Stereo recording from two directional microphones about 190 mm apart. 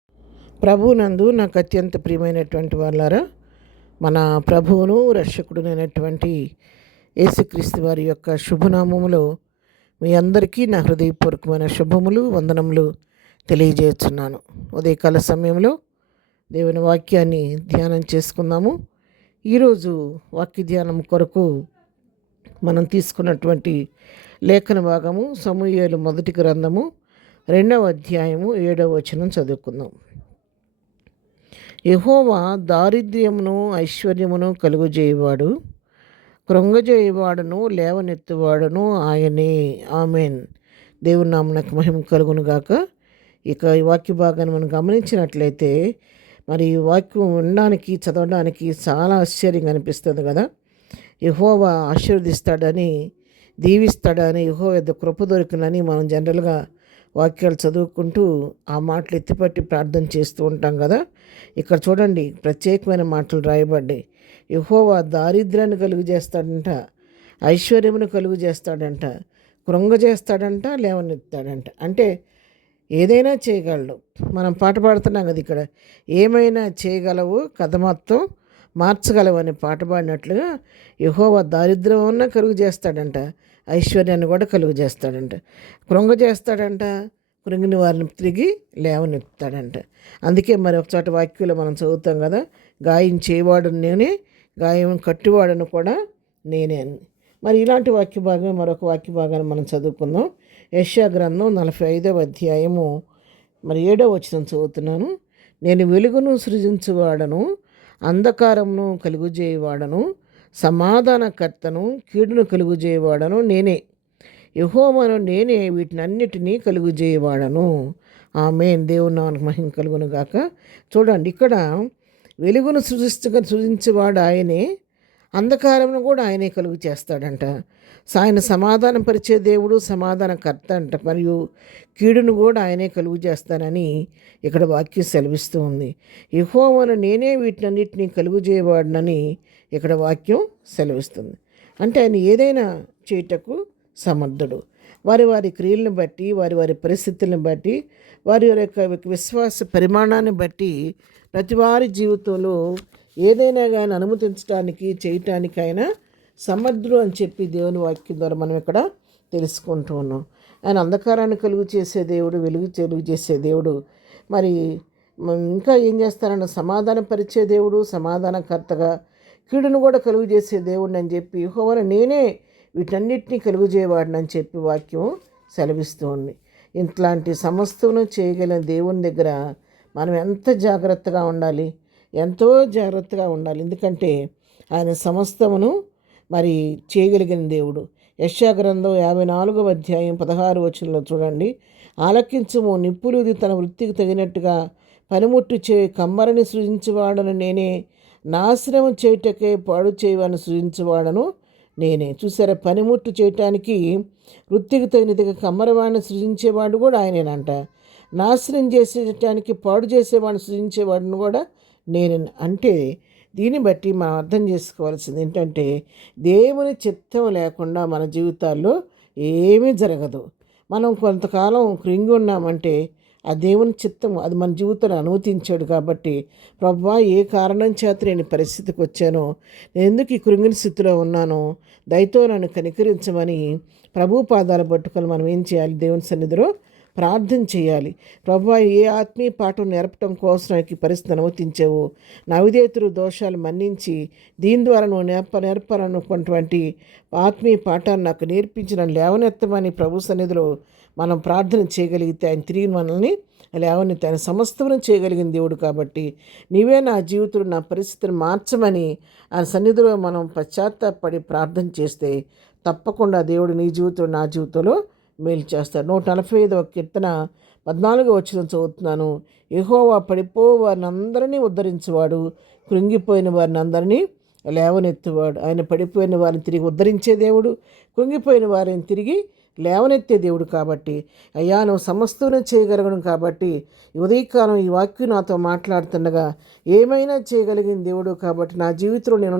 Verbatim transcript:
ప్రభువునందు నాకు అత్యంత ప్రియమైనటువంటి వాళ్ళారా, మన ప్రభువును రక్షకుడునైనటువంటి యేసుక్రీస్తు వారి యొక్క శుభనామములో మీ అందరికీ నా హృదయపూర్వకమైన శుభములు వందనములు తెలియజేస్తున్నాను. ఉదయకాల సమయంలో దేవుని వాక్యాన్ని ధ్యానం చేసుకుందాము. ఈరోజు వాక్య ధ్యానం కొరకు మనం తీసుకున్నటువంటి లేఖన భాగము సమూయేలు మొదటి గ్రంథము రెండవ అధ్యాయము ఏడవ వచనం చదువుకుందాం. యెహోవా దారిద్ర్యమును ఐశ్వర్యమును కలుగజేయవాడు, కృంగజేయవాడును లేవనెత్తువాడును ఆయనే. ఆమెన్. దేవుని నామమునకు మహిమ కలుగును గాక. ఇక ఈ వాక్య భాగాన్ని మనం గమనించినట్లయితే మరి ఈ వాక్యం వినడానికి చదవడానికి చాలా ఆశ్చర్యంగా అనిపిస్తుంది కదా. యెహోవా ఆశీర్వదిస్తాడని దీవిస్తాడని యెహోవా యొద్ద కృప దొరికినని మనం జనరల్గా వాక్యాలు చదువుకుంటూ ఆ మాటలు ఎత్తిపట్టి ప్రార్థన చేస్తూ ఉంటాం కదా. ఇక్కడ చూడండి, ప్రత్యేకమైన మాటలు రాయబడ్డాయి. యెహోవా దారిద్ర్యాన్ని కలుగు చేస్తాడంట, ఐశ్వర్యమును కలుగు చేస్తాడంట, కృంగజేస్తాడంట, లేవనెత్తాడంట. అంటే ఏదైనా చేయగలడు. మనం పాట పాడుతున్నాం కదా, ఇక్కడ ఏమైనా చేయగలవు కథ మొత్తం మార్చగలవు అని పాట పాడినట్లుగా యెహోవా దారిద్ర్యం కలుగు చేస్తాడంట, ఐశ్వర్యాన్ని కూడా కలుగు చేస్తాడంట, కృంగ చేస్తాడంట, కృంగిని వారిని తిరిగి లేవనెత్తాడంట. అందుకే మరి ఒకచోట వాక్యంలో మనం చదువుతాం కదా, గాయం చేయవాడు నేనే, గాయం కట్టువాడను కూడా నేనే అని. మరి ఇలాంటి వాక్య భాగం మరొక వాక్య భాగాన్ని మనం చదువుకుందాం. యెషయా గ్రంథం నలభై ఐదవ అధ్యాయము మరి ఏడవ వచనం చదువుతున్నాను. నేను వెలుగును సృజించువాడను, అంధకారమును కలుగుజేయవాడను, సమాధానకర్తను, కీడును కలుగుజేయవాడను నేనే. యెహోవాను నేనే వీటిని అన్నిటినీ కలుగుజేయవాడను. ఆమేన్. దేవుని నామమునకు మహిమ కలుగును గాక. చూడండి, ఇక్కడ వెలుగును సృజిస్తు సృజించేవాడు ఆయనే, అంధకారమును కూడా ఆయనే కలుగు చేస్తాడంట. ఆయన సమాధానం పరిచే దేవుడు, సమాధానకర్త అంట. మరియు కీడును కూడా ఆయనే కలుగు చేస్తానని ఇక్కడ వాక్యం సెలవిస్తూ ఉంది. యెహోవాను నేనే వీటినన్నిటినీ కలుగు చేయవాడనని ఇక్కడ వాక్యం సెలవిస్తుంది. అంటే ఆయన ఏదైనా చేయుటకు సమర్థుడు. వారి వారి క్రియలను బట్టి, వారి వారి పరిస్థితులను బట్టి, వారి వారి యొక్క విశ్వాస పరిమాణాన్ని బట్టి ప్రతి వారి జీవితంలో ఏదైనా కానీ అనుమతించడానికి చేయటానికైనా సమర్థుడు అని చెప్పి దేవుని వాక్యం ద్వారా మనం ఇక్కడ తెలుసుకుంటూ ఉన్నాం. ఆయన అంధకారాన్ని కలుగు చేసే దేవుడు, వెలుగు కలుగు చేసే దేవుడు. మరి ఇంకా ఏం చేస్తారన్న సమాధానం పరిచే దేవుడు, సమాధానకర్తగా, కీడును కూడా కలుగు చేసే దేవుడిని అని చెప్పి యెహోవాను నేనే వీటన్నిటినీ కలుగు చేయవాడిని అని చెప్పి వాక్యం సెలవిస్తూ ఉంది. ఇట్లాంటి సమస్తను చేయగలిగిన దేవుని దగ్గర మనం ఎంత జాగ్రత్తగా ఉండాలి, ఎంతో జాగ్రత్తగా ఉండాలి. ఎందుకంటే ఆయన సమస్తమును మరి చేయగలిగిన దేవుడు. యెషయా గ్రంథం యాభై నాలుగవ అధ్యాయం పదహారు వచనంలో చూడండి. ఆలకించుము, నిప్పులుది తన వృత్తికి తగినట్టుగా పనిముట్టు చే కమ్మరిని సృజించువాడను నేనే, నాశనం చేయుటకే పాడు చేయవాని సృజించువాడను నేనే. చూసారా, పనిముట్టు చేయటానికి వృత్తికి తగినట్టుగా కమ్మరవాడిని సృజించేవాడు కూడా ఆయనేనంట. నాశనం చేసేటానికి పాడు చేసేవాడిని సృజించేవాడిని కూడా నేనే. అంటే దీన్ని బట్టి మనం అర్థం చేసుకోవాల్సింది ఏంటంటే దేవుని చిత్తం లేకుండా మన జీవితాల్లో ఏమీ జరగదు. మనం కొంతకాలం కృంగి ఉన్నామంటే ఆ దేవుని చిత్తం అది మన జీవితాన్ని అనుమతించాడు. కాబట్టి ప్రభువా, ఏ కారణం చేత నేను పరిస్థితికి వచ్చానో, నేను ఎందుకు ఈ కృంగిన స్థితిలో ఉన్నానో దయతో నన్ను కనికరించమని ప్రభు పాదాలు పట్టుకొని మనం ఏం చేయాలి? దేవుని సన్నిధిలో ప్రార్థన చేయాలి. ప్రభువా, ఏ ఆత్మీయ పాఠం నేర్పడం కోసం నాకు ఈ పరిస్థితి అనుమతించావు, నా విధేయతలు దోషాలు మన్నించి దీని ద్వారా నువ్వు నేర్ప నేర్పాలనుకున్నటువంటి ఆత్మీయ పాఠాన్ని నాకు నేర్పించిన లేవనెత్తమని ప్రభు సన్నిధిలో మనం ప్రార్థన చేయగలిగితే ఆయన తిరిగి మనల్ని లేవనెత్తి ఆయన సమస్తమును చేయగలిగిన దేవుడు. కాబట్టి నీవే నా జీవితంలో నా పరిస్థితిని మార్చమని ఆయన సన్నిధిలో మనం పశ్చాత్తాపడి ప్రార్థన చేస్తే తప్పకుండా దేవుడు నీ జీవితంలో నా జీవితంలో మేలు చేస్తాడు. నూట నలభై ఐదవ కీర్తన పద్నాలుగో వచనం చదువుతున్నాను. యెహోవా పడిపో వారిని అందరినీ ఉద్ధరించేవాడు, కృంగిపోయిన వారిని అందరినీ లేవనెత్తువాడు. ఆయన పడిపోయిన వారిని తిరిగి ఉద్ధరించే దేవుడు, కృంగిపోయిన వారిని తిరిగి లేవనెత్తే దేవుడు. కాబట్టి అయ్యా, నువ్వు సమస్తను చేయగలగను. కాబట్టి ఉదయకాలం ఈ వాక్యం నాతో మాట్లాడుతుండగా ఏమైనా చేయగలిగిన దేవుడు. కాబట్టి నా జీవితంలో నేను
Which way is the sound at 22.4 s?
55° right (ahead or behind).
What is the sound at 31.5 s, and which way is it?
Speech, 55° right (ahead or behind).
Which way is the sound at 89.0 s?
45° right (ahead or behind).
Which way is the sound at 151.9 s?
20° right (ahead or behind).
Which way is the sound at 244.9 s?
40° right (ahead or behind).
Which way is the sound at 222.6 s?
30° right (ahead or behind).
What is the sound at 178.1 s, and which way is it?
A woman's voice, 20° right (ahead or behind).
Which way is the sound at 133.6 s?
50° right (ahead or behind).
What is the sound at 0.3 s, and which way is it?
Speech, 40° right (ahead or behind).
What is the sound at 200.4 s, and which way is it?
Speech, 35° right (ahead or behind).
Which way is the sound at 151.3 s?
45° right (ahead or behind).